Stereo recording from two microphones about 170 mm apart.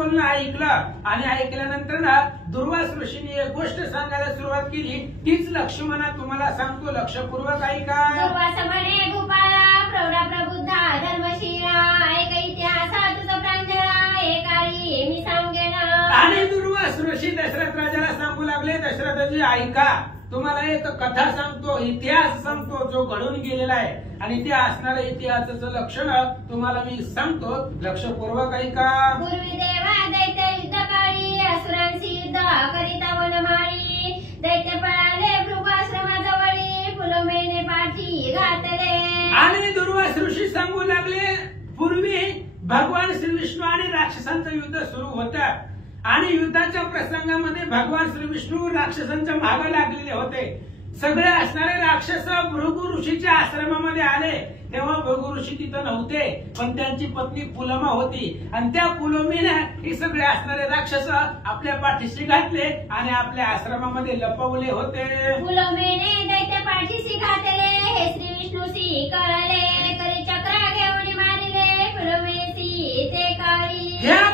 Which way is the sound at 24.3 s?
10° left (ahead or behind).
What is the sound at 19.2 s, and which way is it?
A woman's voice, 10° left (ahead or behind).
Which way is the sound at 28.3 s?
10° left (ahead or behind).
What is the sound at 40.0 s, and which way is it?
A man's voice, 5° left (ahead or behind).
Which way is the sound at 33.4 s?
15° right (ahead or behind).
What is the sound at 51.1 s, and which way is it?
A man's voice, 5° left (ahead or behind).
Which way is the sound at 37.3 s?
15° right (ahead or behind).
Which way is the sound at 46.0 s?
5° left (ahead or behind).